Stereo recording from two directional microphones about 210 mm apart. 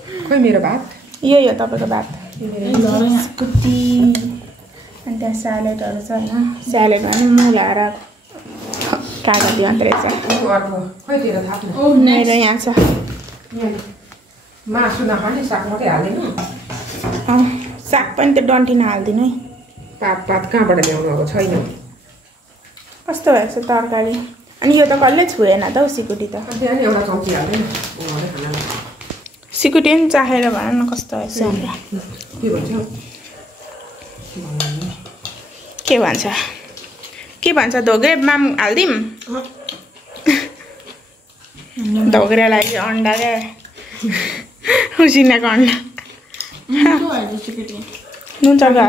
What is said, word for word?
खोइ मेरो भात यही हो तपाईको भात कुटी अनि त्यहाँ स्यालेडहरु छ हैन स्यालेड पनि मुला र कागा दियो अन्त रहेछ खोइ दिएर थाप्नु ओ मेरो यहाँ छ मासु नखाने साग मात्रै हाल्दिनु अ साग पनि त डन्टिन हाल्दिनु है पात पात कहाँबाट ल्याउनुको छैन कस्तो भएछ तरकारी अनि यो त कल्लै छुएन त सिकुटी त अनि एउटा चम्ची हाल्दैन सिकुटी नि चाखेर भन न कस्तो भएछ के भन्छ के भन्छ के भन्छ धोग्रे माम हाल्दिम धोग्रेलाई अन्डा के उसिनेको अन्डा नुन चर्का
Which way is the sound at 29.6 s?
Centre (ahead or behind).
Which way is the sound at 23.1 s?
10° right (ahead or behind).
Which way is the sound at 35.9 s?
Centre (ahead or behind).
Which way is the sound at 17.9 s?
30° right (ahead or behind).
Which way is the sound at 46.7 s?
5° left (ahead or behind).